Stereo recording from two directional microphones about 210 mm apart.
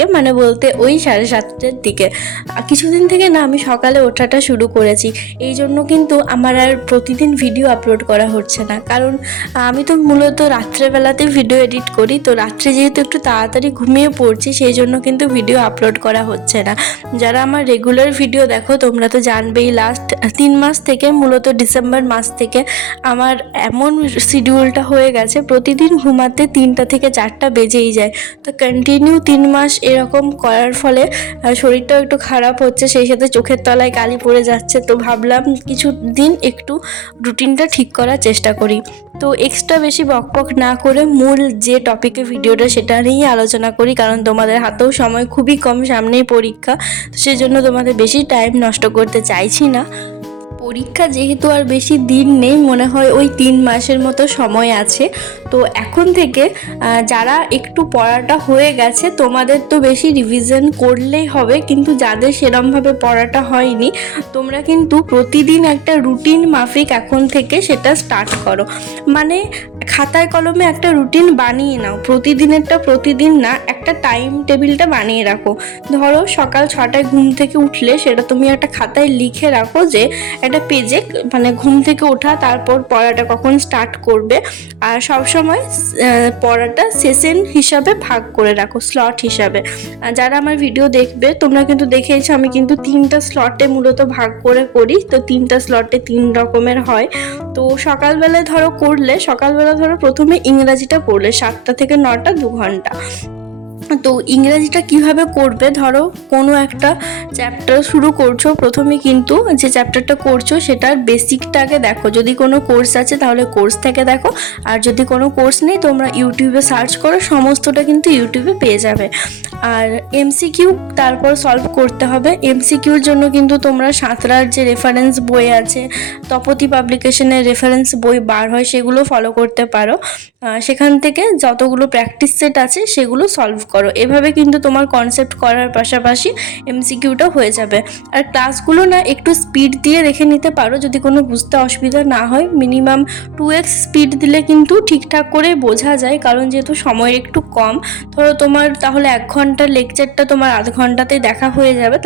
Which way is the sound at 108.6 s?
55° right (ahead or behind).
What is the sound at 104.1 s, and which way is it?
Speech, 50° right (ahead or behind).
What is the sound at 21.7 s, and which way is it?
Speech, 55° right (ahead or behind).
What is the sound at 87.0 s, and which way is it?
Speech, 50° right (ahead or behind).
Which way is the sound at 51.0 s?
45° right (ahead or behind).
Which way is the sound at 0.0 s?
50° right (ahead or behind).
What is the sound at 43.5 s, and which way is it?
Speech, 50° right (ahead or behind).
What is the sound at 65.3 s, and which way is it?
A woman's voice, 45° right (ahead or behind).